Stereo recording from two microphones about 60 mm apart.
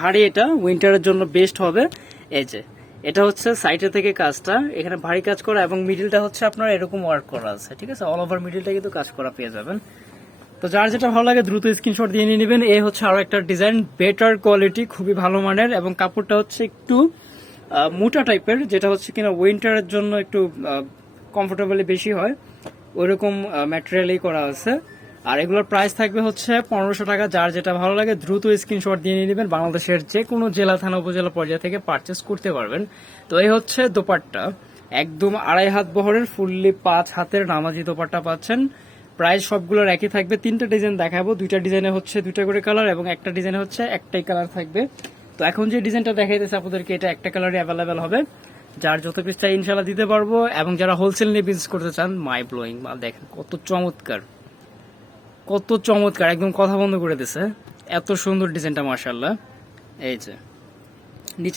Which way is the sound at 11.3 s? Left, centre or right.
Right.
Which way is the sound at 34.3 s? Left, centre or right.
Centre.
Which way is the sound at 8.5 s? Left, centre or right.
Right.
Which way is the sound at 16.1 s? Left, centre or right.
Left.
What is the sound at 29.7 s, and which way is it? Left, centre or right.
Speech, right.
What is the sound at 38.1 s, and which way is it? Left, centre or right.
Speech, centre.